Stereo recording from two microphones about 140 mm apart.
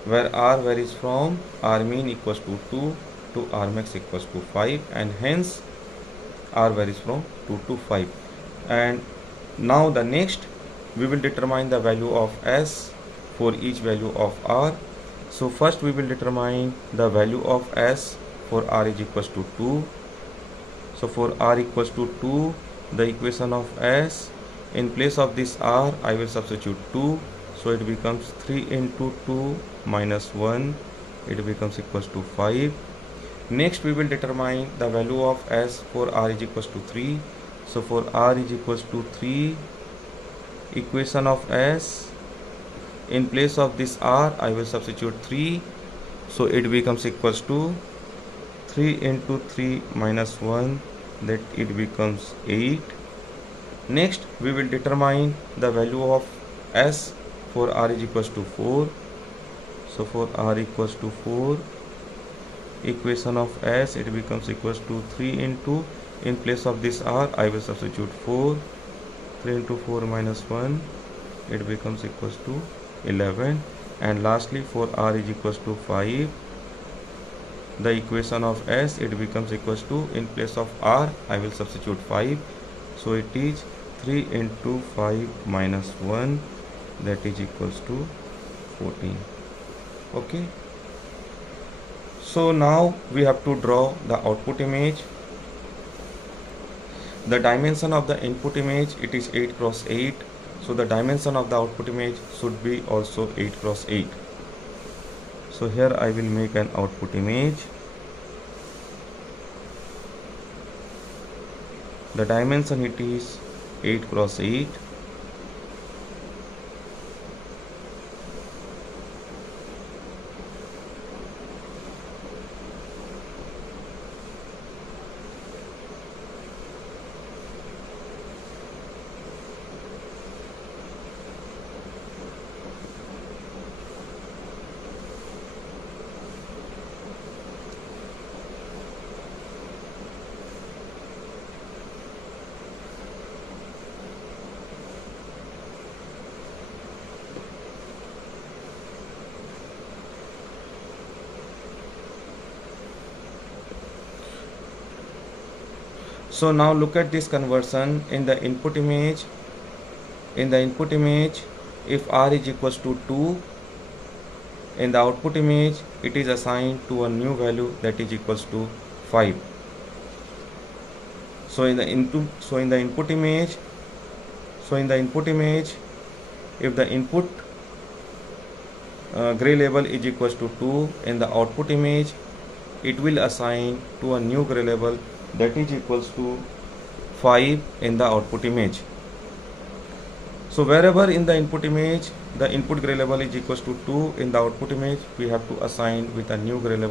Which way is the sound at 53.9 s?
5° right (ahead or behind).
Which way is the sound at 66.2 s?
Centre (ahead or behind).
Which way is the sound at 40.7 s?
5° right (ahead or behind).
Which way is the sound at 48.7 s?
Centre (ahead or behind).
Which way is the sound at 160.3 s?
5° right (ahead or behind).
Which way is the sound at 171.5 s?
5° right (ahead or behind).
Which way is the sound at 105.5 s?
Centre (ahead or behind).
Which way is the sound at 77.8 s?
Centre (ahead or behind).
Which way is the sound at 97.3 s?
5° right (ahead or behind).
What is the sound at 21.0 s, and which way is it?
Speech, 10° right (ahead or behind).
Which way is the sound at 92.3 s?
Centre (ahead or behind).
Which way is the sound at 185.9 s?
20° left (ahead or behind).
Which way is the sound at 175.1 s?
5° right (ahead or behind).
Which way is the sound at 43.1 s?
Centre (ahead or behind).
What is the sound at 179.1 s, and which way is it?
Speech, 5° right (ahead or behind).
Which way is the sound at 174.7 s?
5° right (ahead or behind).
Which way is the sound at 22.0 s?
10° right (ahead or behind).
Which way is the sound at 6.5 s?
Centre (ahead or behind).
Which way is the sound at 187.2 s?
Centre (ahead or behind).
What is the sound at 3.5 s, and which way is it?
Speech, centre (ahead or behind).